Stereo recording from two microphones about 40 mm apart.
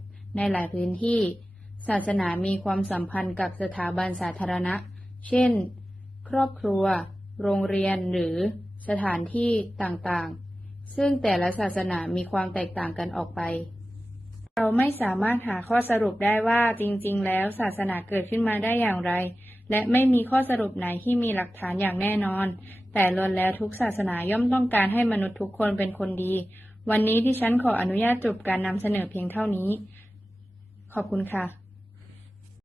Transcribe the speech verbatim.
ในหลายพื้นที่ศาสนามีความสัมพันธ์กับสถาบันสาธารณะเช่นครอบครัวโรงเรียนหรือสถานที่ต่างๆซึ่งแต่ละศาสนามีความแตกต่างกันออกไปเราไม่สามารถหาข้อสรุปได้ว่าจริงๆแล้วศาสนาเกิดขึ้นมาได้อย่างไรและไม่มีข้อสรุปไหนที่มีหลักฐานอย่างแน่นอนแต่ล้วนแล้วทุกศาสนาย่อมต้องการให้มนุษย์ทุกคนเป็นคนดีวันนี้ที่ฉันขออนุญาตจบการนำเสนอเพียงเท่านี้ขอบคุณค่ะ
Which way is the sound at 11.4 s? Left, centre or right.
Left.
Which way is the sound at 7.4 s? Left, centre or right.
Left.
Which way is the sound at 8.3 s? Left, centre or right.
Left.